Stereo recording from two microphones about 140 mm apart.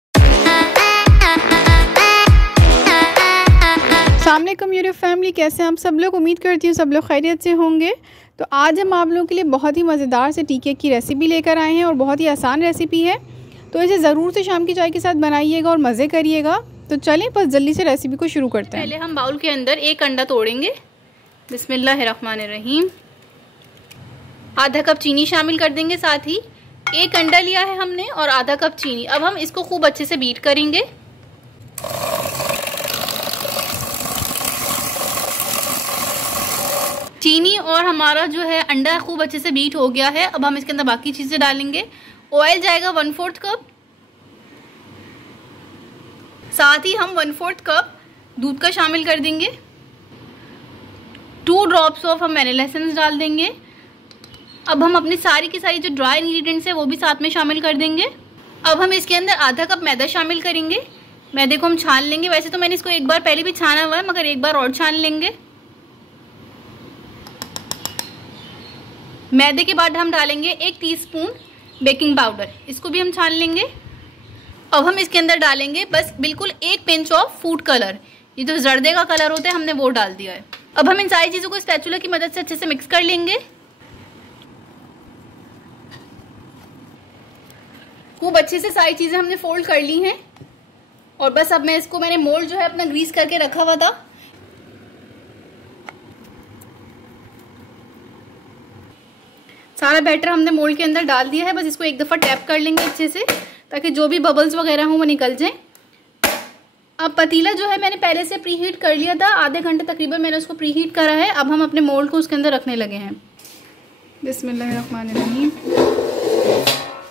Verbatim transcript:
अस्सलाम वालेकुम मेरी फैमिली, कैसे हैं आप सब लोग। उम्मीद करती हूँ सब लोग खैरियत से होंगे। तो आज हम आप लोगों के लिए बहुत ही मज़ेदार से टी केक की रेसिपी लेकर आए हैं और बहुत ही आसान रेसिपी है। तो इसे ज़रूर से शाम की चाय के साथ बनाइएगा और मज़े करिएगा। तो चलें बस जल्दी से रेसिपी को शुरू करते हैं। पहले हम बाउल के अंदर एक अंडा तोड़ेंगे। बिस्मिल्लाहिर्रहमानिर्रहीम। आधा कप चीनी शामिल कर देंगे, साथ ही एक अंडा लिया है हमने और आधा कप चीनी। अब हम इसको खूब अच्छे से बीट करेंगे। चीनी और हमारा जो है अंडा खूब अच्छे से बीट हो गया है। अब हम इसके अंदर बाकी चीज़ें डालेंगे। ऑयल जाएगा वन फोर्थ कप, साथ ही हम वन फोर्थ कप दूध का शामिल कर देंगे। टू ड्रॉप्स ऑफ हम वैनिला एसेंस डाल देंगे। अब हम अपनी सारी की सारी जो ड्राई इंग्रेडिएंट्स है वो भी साथ में शामिल कर देंगे। अब हम इसके अंदर आधा कप मैदा शामिल करेंगे। मैदे को हम छान लेंगे। वैसे तो मैंने इसको एक बार पहले भी छाना हुआ है, मगर एक बार और छान लेंगे। मैदे के बाद हम डालेंगे एक टीस्पून बेकिंग पाउडर, इसको भी हम छान लेंगे। अब हम इसके अंदर डालेंगे बस बिल्कुल एक पिंच ऑफ फूड कलर, ये जो जर्दे का कलर होता है हमने वो डाल दिया है। अब हम इन सारी चीज़ों को स्पैचुला की मदद से अच्छे से मिक्स कर लेंगे। खूब अच्छे से सारी चीज़ें हमने फोल्ड कर ली हैं और बस अब मैं इसको मैंने मोल्ड जो है अपना ग्रीस करके रखा हुआ था। सारा बैटर हमने मोल्ड के अंदर डाल दिया है। बस इसको एक दफ़ा टैप कर लेंगे अच्छे से, ताकि जो भी बबल्स वगैरह हों वो निकल जाएं। अब पतीला जो है मैंने पहले से प्री हीट कर लिया था, आधे घंटे तकरीबन मैंने उसको प्री हीट करा है। अब हम अपने मोल्ड को उसके अंदर रखने लगे हैं। बिस्मिल्लाहिर्रहमानिर्रहीम।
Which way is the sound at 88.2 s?
90° left.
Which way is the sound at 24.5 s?
5° left (ahead or behind).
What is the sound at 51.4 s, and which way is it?
A woman's voice, 5° left (ahead or behind).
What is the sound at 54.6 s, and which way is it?
A woman's voice, 10° left (ahead or behind).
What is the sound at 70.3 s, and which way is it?
A woman's voice, 10° left (ahead or behind).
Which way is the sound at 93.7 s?
55° left (ahead or behind).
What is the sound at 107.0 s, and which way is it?
A woman's voice, 5° left (ahead or behind).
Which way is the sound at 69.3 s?
10° left (ahead or behind).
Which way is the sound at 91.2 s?
90° left.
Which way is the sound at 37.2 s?
5° left (ahead or behind).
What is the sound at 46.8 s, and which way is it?
A woman's voice, 5° left (ahead or behind).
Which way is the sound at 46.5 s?
Centre (ahead or behind).